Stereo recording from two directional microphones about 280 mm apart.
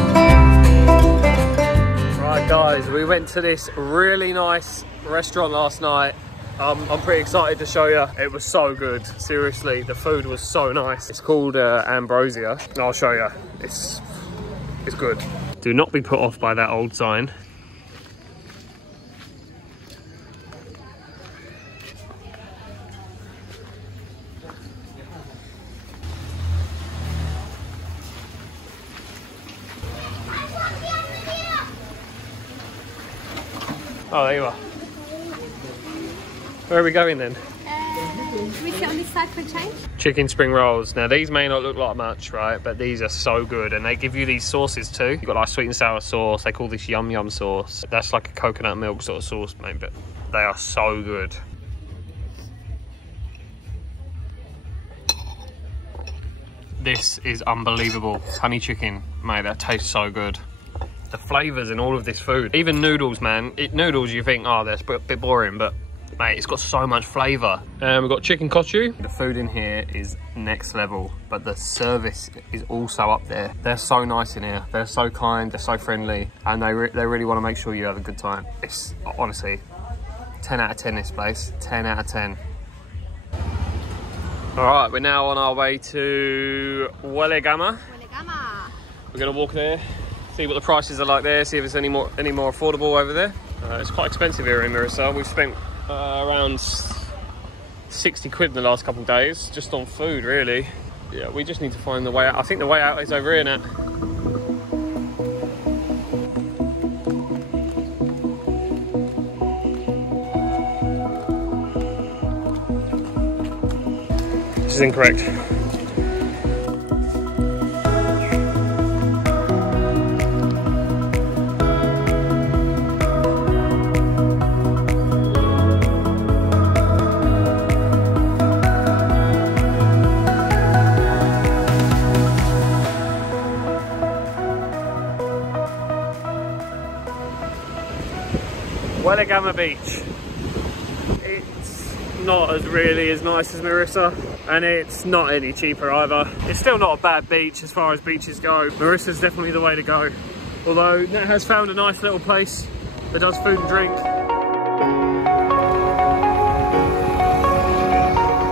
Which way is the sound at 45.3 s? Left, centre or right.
Centre.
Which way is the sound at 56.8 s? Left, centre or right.
Centre.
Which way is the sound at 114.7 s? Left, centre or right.
Centre.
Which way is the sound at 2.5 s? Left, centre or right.
Centre.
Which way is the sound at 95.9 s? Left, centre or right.
Right.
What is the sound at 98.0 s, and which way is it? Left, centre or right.
Speech, centre.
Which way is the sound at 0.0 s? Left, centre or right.
Centre.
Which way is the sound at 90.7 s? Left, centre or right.
Centre.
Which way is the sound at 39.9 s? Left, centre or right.
Centre.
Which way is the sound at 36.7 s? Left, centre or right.
Centre.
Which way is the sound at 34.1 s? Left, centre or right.
Centre.